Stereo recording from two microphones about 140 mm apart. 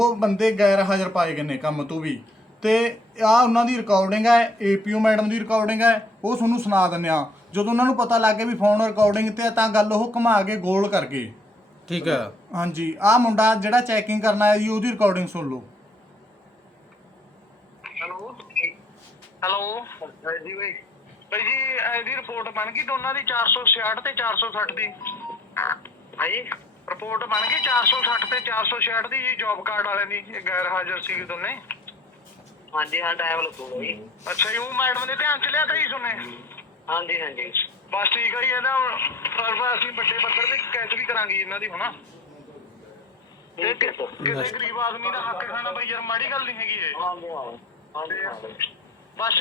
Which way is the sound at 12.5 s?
20° right (ahead or behind).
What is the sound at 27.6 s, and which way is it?
Speech, 15° left (ahead or behind).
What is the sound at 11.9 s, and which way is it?
A man's voice, centre (ahead or behind).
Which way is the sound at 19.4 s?
20° left (ahead or behind).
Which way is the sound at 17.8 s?
Centre (ahead or behind).